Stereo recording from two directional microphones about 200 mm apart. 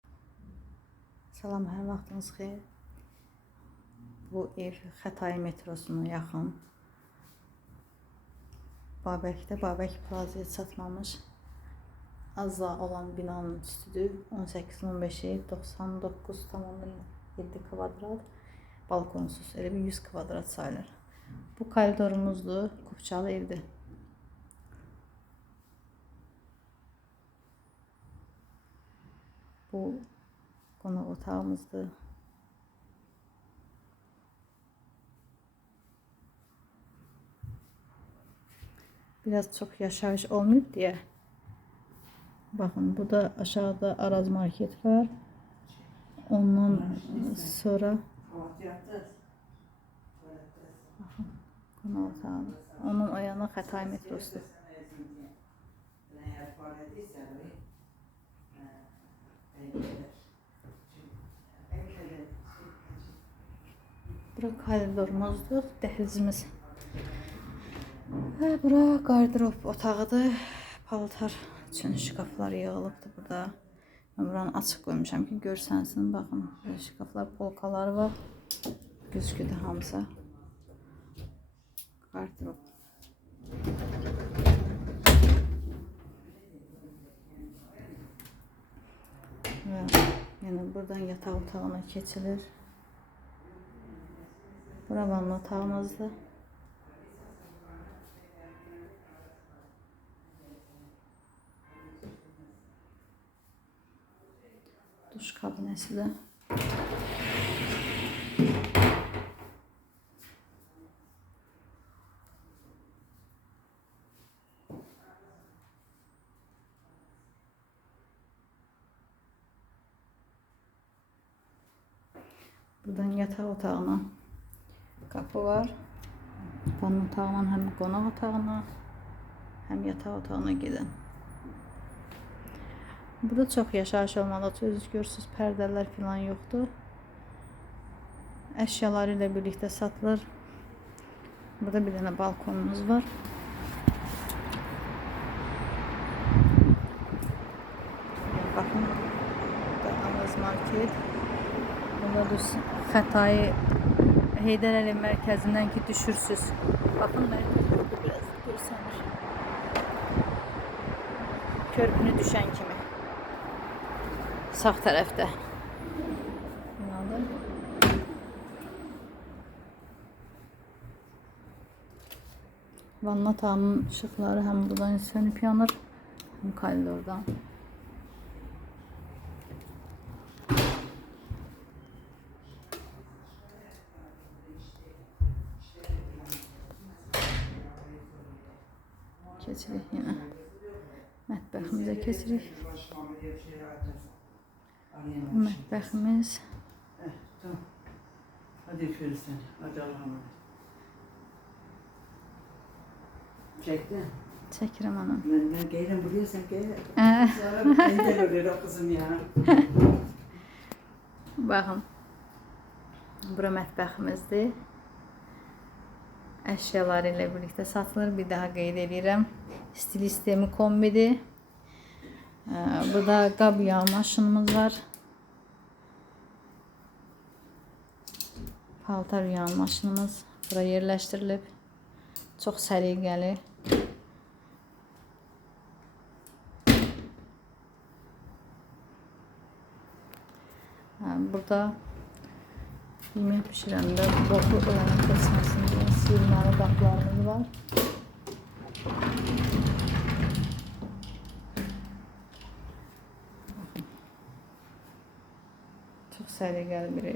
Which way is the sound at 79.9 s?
10° right (ahead or behind).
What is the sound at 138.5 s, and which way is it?
Speech, centre (ahead or behind).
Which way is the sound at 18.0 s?
5° right (ahead or behind).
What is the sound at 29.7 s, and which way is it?
Speech, centre (ahead or behind).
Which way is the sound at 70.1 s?
Centre (ahead or behind).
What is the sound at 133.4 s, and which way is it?
Speech, centre (ahead or behind).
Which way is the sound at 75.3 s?
15° left (ahead or behind).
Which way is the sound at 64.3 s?
Centre (ahead or behind).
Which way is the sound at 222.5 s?
Centre (ahead or behind).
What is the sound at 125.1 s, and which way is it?
Speech, 10° right (ahead or behind).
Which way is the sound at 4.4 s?
Centre (ahead or behind).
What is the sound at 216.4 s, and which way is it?
A woman's voice, 10° left (ahead or behind).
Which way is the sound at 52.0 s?
10° left (ahead or behind).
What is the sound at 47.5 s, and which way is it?
A woman's voice, 5° left (ahead or behind).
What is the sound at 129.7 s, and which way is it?
Speech, centre (ahead or behind).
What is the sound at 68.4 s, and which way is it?
A woman's voice, centre (ahead or behind).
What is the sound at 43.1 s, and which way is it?
Speech, 10° left (ahead or behind).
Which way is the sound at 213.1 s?
10° left (ahead or behind).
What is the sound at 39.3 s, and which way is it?
Speech, 15° left (ahead or behind).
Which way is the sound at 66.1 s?
Centre (ahead or behind).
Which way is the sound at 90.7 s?
10° right (ahead or behind).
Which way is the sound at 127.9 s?
10° right (ahead or behind).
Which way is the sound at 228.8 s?
10° right (ahead or behind).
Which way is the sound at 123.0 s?
Centre (ahead or behind).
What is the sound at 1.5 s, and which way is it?
A woman's voice, 15° right (ahead or behind).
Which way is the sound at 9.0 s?
Centre (ahead or behind).